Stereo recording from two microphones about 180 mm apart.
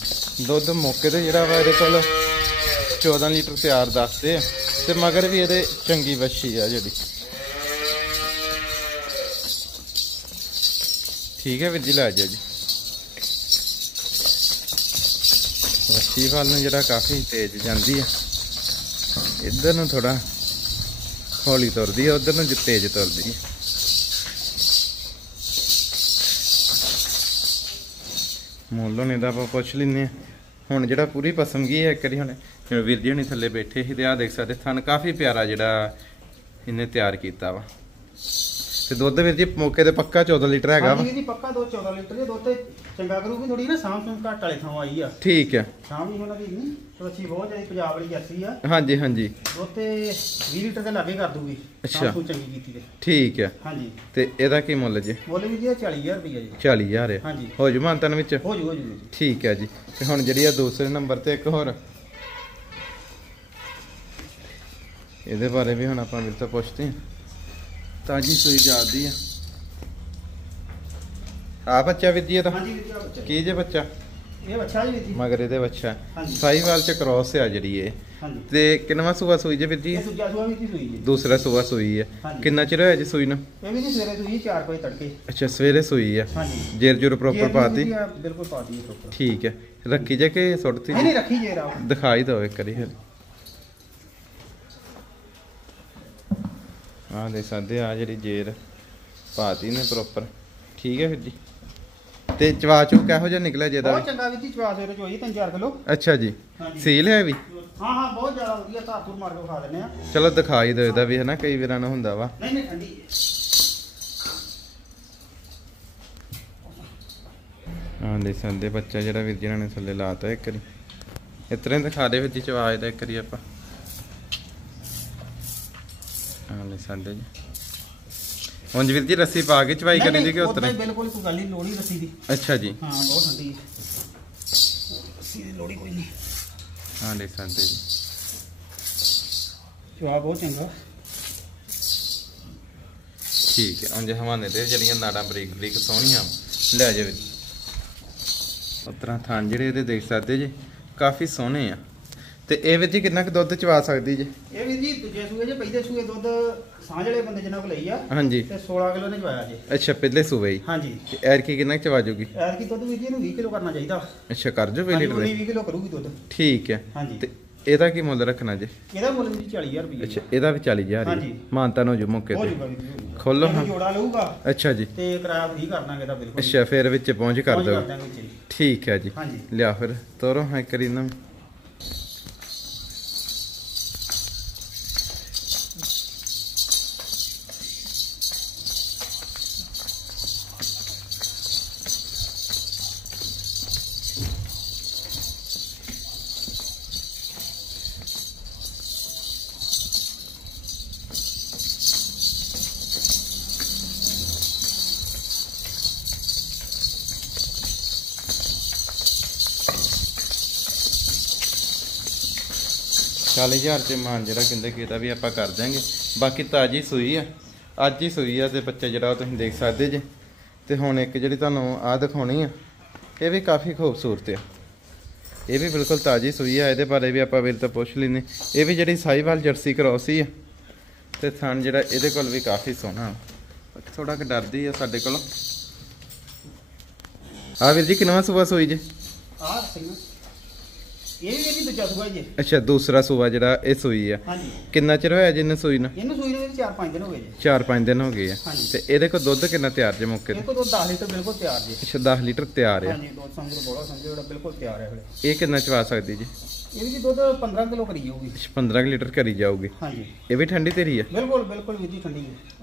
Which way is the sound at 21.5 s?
10° right (ahead or behind).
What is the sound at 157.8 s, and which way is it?
A man's voice, 10° right (ahead or behind).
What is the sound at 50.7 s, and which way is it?
Speech, centre (ahead or behind).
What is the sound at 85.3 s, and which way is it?
Speech, 15° right (ahead or behind).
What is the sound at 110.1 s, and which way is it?
A man's voice, 10° right (ahead or behind).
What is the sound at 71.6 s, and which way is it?
Speech, 15° right (ahead or behind).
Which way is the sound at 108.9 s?
Centre (ahead or behind).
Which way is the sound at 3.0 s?
5° right (ahead or behind).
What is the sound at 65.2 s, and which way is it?
A man's voice, 15° right (ahead or behind).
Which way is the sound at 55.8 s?
5° left (ahead or behind).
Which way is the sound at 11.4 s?
5° right (ahead or behind).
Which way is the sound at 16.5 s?
5° right (ahead or behind).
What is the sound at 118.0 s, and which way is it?
Speech, 10° right (ahead or behind).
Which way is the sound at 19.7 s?
10° right (ahead or behind).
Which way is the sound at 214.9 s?
5° right (ahead or behind).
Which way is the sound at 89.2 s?
10° right (ahead or behind).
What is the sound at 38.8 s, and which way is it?
Speech, 10° right (ahead or behind).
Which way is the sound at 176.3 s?
10° right (ahead or behind).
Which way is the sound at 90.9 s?
5° left (ahead or behind).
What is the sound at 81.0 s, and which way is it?
Speech, 10° right (ahead or behind).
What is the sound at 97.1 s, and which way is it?
A man's voice, centre (ahead or behind).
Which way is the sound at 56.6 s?
10° right (ahead or behind).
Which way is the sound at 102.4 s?
15° right (ahead or behind).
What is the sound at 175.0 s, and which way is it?
A man's voice, centre (ahead or behind).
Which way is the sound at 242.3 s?
10° right (ahead or behind).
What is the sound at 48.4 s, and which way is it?
A man's voice, 5° right (ahead or behind).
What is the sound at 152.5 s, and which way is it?
Speech, 20° right (ahead or behind).